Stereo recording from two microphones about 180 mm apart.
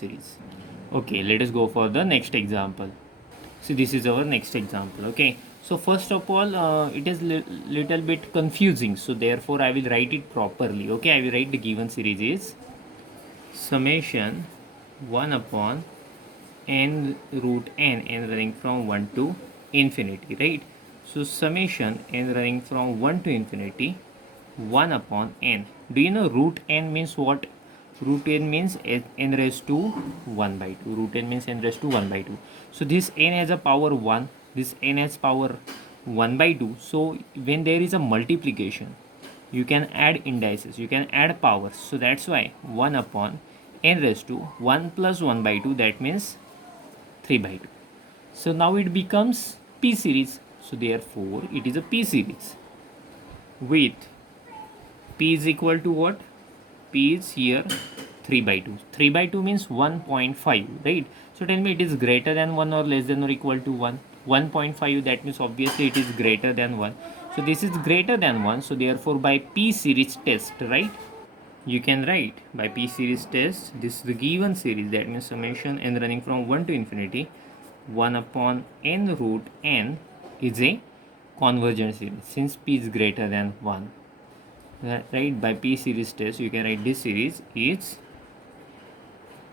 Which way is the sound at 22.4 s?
55° right (ahead or behind).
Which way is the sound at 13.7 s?
55° right (ahead or behind).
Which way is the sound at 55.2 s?
50° right (ahead or behind).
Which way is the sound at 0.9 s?
40° right (ahead or behind).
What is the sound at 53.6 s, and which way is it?
Speech, 50° right (ahead or behind).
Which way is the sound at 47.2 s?
40° right (ahead or behind).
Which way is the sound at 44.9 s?
40° right (ahead or behind).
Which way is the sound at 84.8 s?
35° right (ahead or behind).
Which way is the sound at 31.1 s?
30° right (ahead or behind).